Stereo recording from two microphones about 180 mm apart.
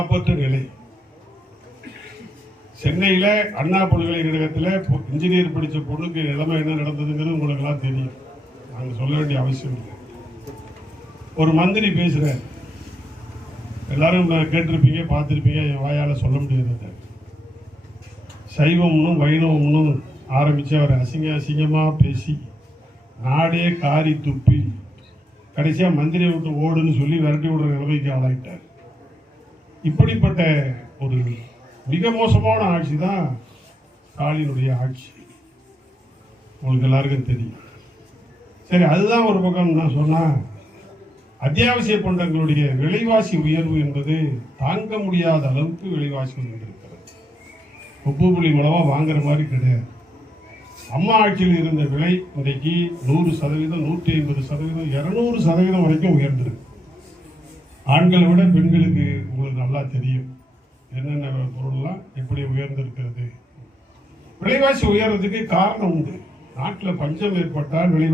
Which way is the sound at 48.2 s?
60° right (ahead or behind).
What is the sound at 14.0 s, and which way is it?
A man's voice, 50° right (ahead or behind).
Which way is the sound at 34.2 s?
50° right (ahead or behind).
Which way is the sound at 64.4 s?
55° right (ahead or behind).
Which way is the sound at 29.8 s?
50° right (ahead or behind).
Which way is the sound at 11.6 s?
50° right (ahead or behind).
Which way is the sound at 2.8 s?
55° right (ahead or behind).